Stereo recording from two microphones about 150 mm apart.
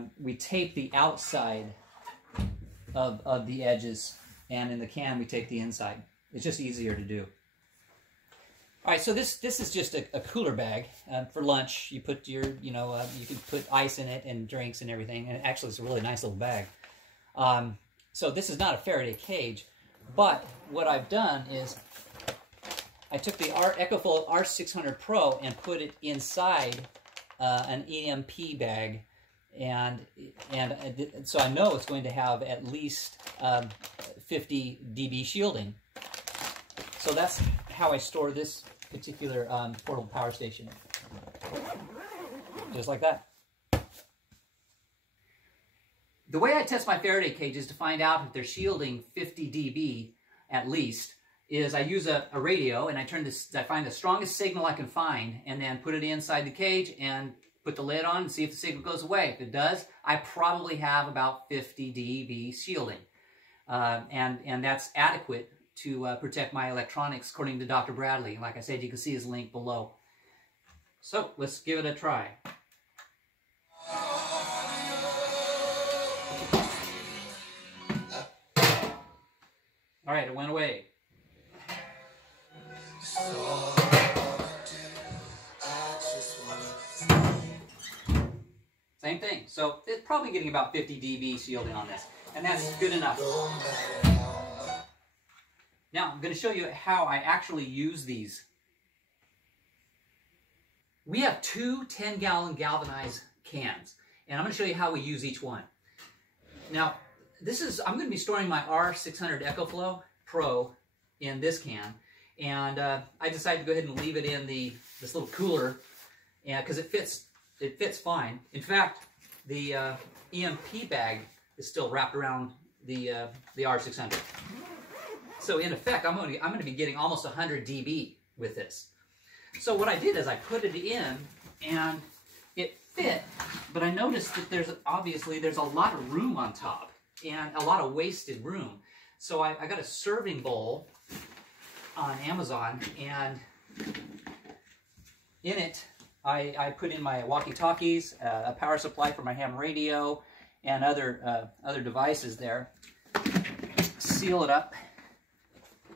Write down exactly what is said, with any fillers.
we tape the outside of, of the edges, and in the can we tape the inside. It's just easier to do. All right, so this this is just a, a cooler bag uh, for lunch. You put your, you know, uh, you can put ice in it and drinks and everything, and actually it's a really nice little bag. Um, so this is not a Faraday cage, but what I've done is I took the EcoFloat R six hundred Pro and put it inside uh, an E M P bag, and and so I know it's going to have at least um, fifty D B shielding. So that's how I store this particular um, portable power station. Just like that. The way I test my Faraday cages to find out if they're shielding fifty D B at least is I use a, a radio, and I turn this, I find the strongest signal I can find, and then put it inside the cage and put the lid on and see if the signal goes away. If it does, I probably have about fifty D B shielding. Uh, and, and that's adequate to uh, protect my electronics, according to Doctor Bradley. Like I said, you can see his link below. So let's give it a try. All right, it went away. Same thing. So it's probably getting about fifty D B shielding on this, and that's good enough. Now, I'm going to show you how I actually use these. We have two ten gallon galvanized cans, and I'm going to show you how we use each one. Now, this is, I'm going to be storing my R six hundred EcoFloat Pro in this can, and uh, I decided to go ahead and leave it in the this little cooler, and because it fits, it fits fine. In fact, the uh, E M P bag is still wrapped around the uh, the R six hundred. So in effect, I'm going to, I'm going to be getting almost one hundred D B with this. So what I did is I put it in, and it fit, but I noticed that there's obviously there's a lot of room on top and a lot of wasted room. So I, I got a serving bowl on Amazon, and in it I, I put in my walkie-talkies, uh, a power supply for my ham radio, and other uh, other devices there. Seal it up.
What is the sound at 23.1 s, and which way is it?
Speech, 45° right (ahead or behind).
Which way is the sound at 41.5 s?
5° left (ahead or behind).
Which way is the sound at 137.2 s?
5° right (ahead or behind).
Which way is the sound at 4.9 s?
60° right (ahead or behind).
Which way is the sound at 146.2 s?
15° right (ahead or behind).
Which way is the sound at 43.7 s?
5° right (ahead or behind).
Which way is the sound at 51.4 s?
10° right (ahead or behind).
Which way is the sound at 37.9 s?
40° right (ahead or behind).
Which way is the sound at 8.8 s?
45° right (ahead or behind).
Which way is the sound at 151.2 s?
30° right (ahead or behind).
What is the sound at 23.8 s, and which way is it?
Speech, 65° right (ahead or behind).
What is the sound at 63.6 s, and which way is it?
Speech, 10° right (ahead or behind).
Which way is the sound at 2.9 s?
35° right (ahead or behind).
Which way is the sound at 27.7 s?
45° right (ahead or behind).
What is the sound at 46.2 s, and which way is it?
Speech, 15° right (ahead or behind).